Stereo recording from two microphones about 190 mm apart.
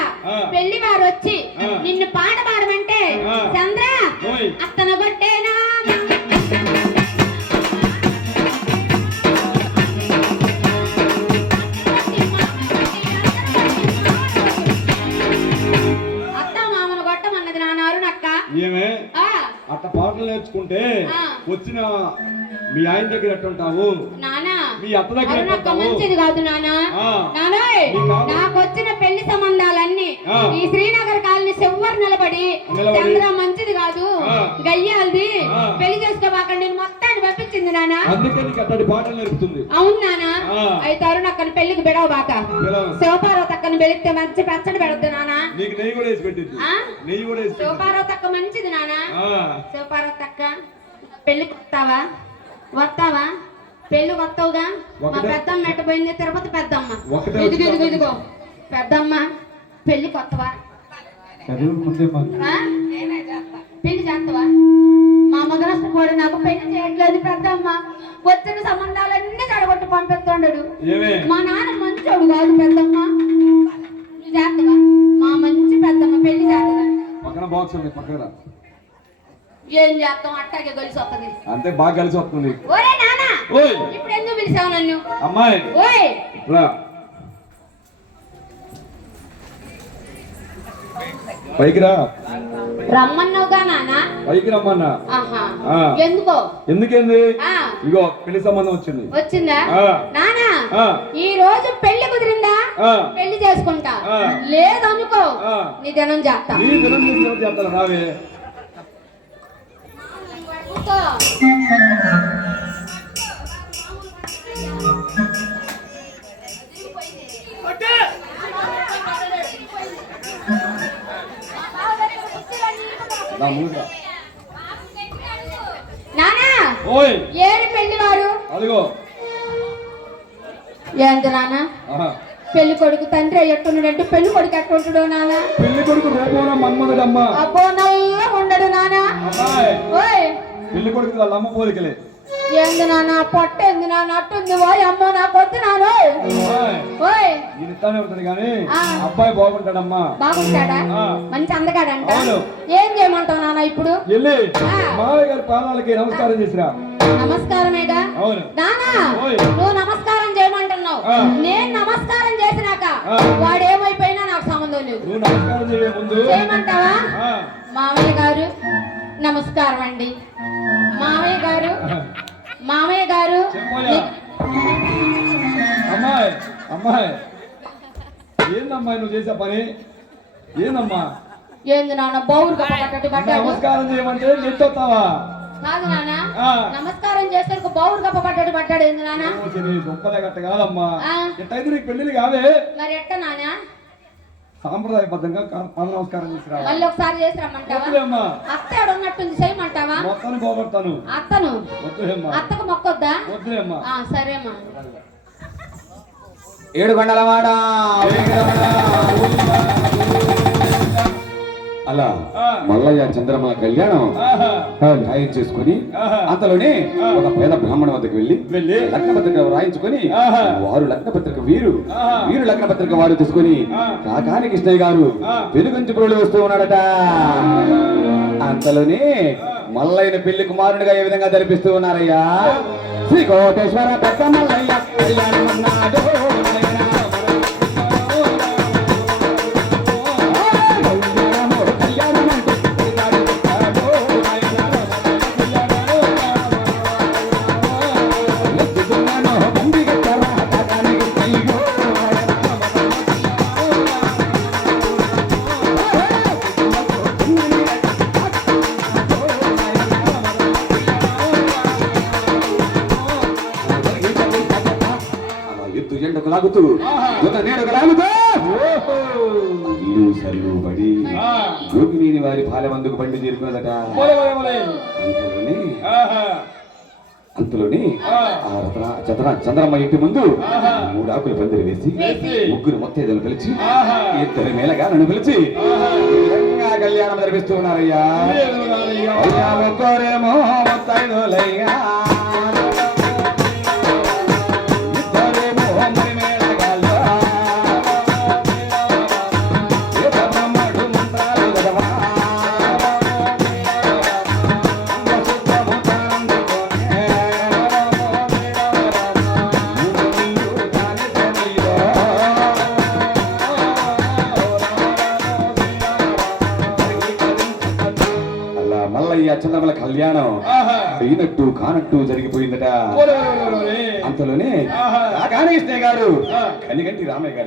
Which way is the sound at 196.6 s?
20° right (ahead or behind).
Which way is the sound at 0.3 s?
45° left (ahead or behind).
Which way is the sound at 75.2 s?
55° left (ahead or behind).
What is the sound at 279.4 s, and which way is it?
Speech, 20° right (ahead or behind).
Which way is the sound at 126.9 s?
20° right (ahead or behind).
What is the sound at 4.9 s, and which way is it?
Music, 45° left (ahead or behind).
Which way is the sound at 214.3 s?
20° right (ahead or behind).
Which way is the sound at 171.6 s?
5° left (ahead or behind).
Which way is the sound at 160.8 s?
20° right (ahead or behind).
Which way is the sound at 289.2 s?
20° right (ahead or behind).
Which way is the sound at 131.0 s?
20° right (ahead or behind).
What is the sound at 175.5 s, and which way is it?
Music, 20° right (ahead or behind).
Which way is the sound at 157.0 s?
20° right (ahead or behind).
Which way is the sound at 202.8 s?
20° right (ahead or behind).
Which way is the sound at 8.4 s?
45° left (ahead or behind).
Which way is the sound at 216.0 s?
20° right (ahead or behind).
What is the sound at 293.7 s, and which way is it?
Music, 20° right (ahead or behind).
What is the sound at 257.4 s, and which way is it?
Music, 20° right (ahead or behind).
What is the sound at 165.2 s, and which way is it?
Speech, 20° right (ahead or behind).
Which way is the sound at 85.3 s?
55° left (ahead or behind).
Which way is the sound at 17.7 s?
45° left (ahead or behind).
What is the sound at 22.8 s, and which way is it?
Music, 45° left (ahead or behind).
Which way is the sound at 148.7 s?
20° right (ahead or behind).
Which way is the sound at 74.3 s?
55° left (ahead or behind).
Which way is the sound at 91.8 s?
25° left (ahead or behind).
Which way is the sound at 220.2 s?
20° right (ahead or behind).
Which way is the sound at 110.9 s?
20° right (ahead or behind).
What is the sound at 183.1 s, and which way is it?
Speech, 20° right (ahead or behind).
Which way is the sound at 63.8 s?
60° left (ahead or behind).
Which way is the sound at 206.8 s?
20° right (ahead or behind).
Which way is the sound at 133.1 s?
20° right (ahead or behind).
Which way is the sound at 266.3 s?
20° right (ahead or behind).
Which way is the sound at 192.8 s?
20° right (ahead or behind).